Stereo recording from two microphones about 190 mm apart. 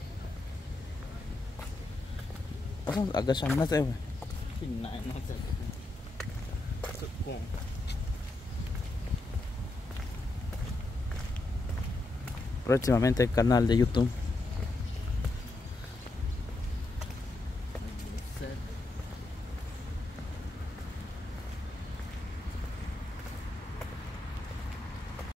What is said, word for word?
असं agak sangat saya. Pindah nak saya. Cukup. Próximamente el canal de YouTube.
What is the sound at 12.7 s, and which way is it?
Speech, 15° left (ahead or behind).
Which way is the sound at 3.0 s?
20° left (ahead or behind).